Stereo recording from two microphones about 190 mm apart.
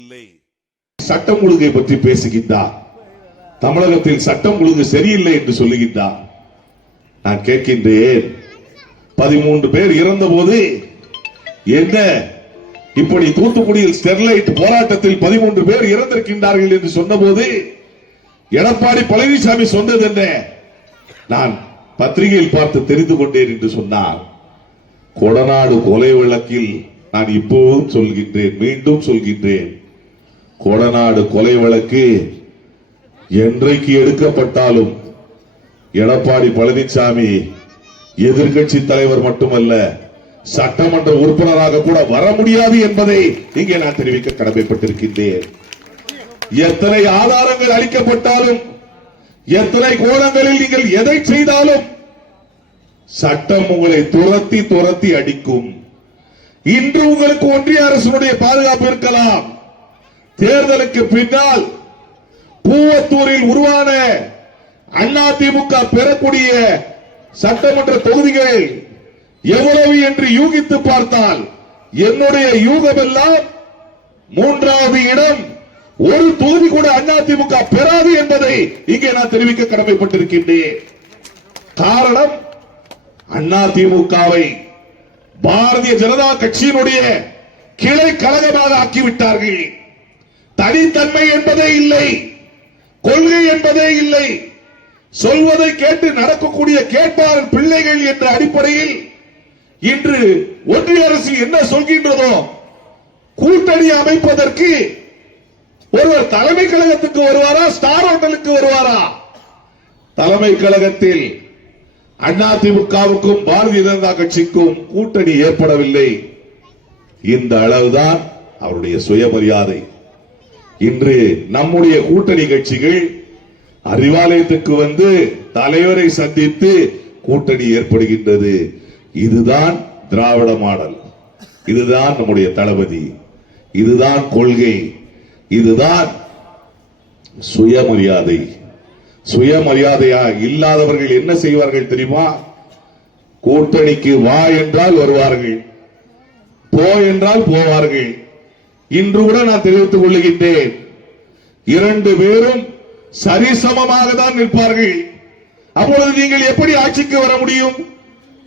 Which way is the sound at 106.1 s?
60° right (ahead or behind).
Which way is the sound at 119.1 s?
50° right (ahead or behind).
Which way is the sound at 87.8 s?
45° right (ahead or behind).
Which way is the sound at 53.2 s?
55° right (ahead or behind).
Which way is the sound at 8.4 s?
5° left (ahead or behind).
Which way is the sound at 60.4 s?
55° right (ahead or behind).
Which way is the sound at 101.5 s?
50° right (ahead or behind).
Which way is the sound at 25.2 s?
55° right (ahead or behind).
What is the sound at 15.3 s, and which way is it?
A man's voice, 55° right (ahead or behind).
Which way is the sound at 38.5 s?
50° right (ahead or behind).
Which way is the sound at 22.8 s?
55° right (ahead or behind).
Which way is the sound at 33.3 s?
60° right (ahead or behind).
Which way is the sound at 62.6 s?
55° right (ahead or behind).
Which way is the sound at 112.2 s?
55° right (ahead or behind).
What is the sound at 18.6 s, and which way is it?
A man's voice, 55° right (ahead or behind).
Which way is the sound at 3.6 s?
55° right (ahead or behind).